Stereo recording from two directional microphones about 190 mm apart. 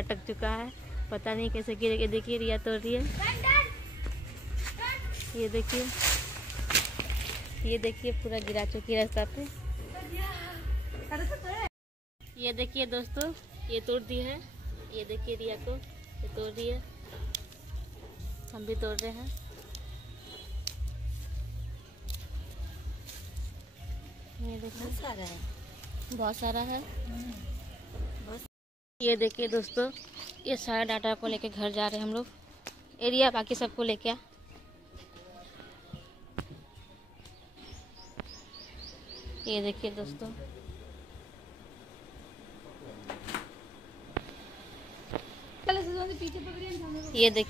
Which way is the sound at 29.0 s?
10° left (ahead or behind).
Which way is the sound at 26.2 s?
45° right (ahead or behind).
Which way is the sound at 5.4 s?
5° left (ahead or behind).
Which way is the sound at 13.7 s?
35° right (ahead or behind).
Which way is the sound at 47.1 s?
Centre (ahead or behind).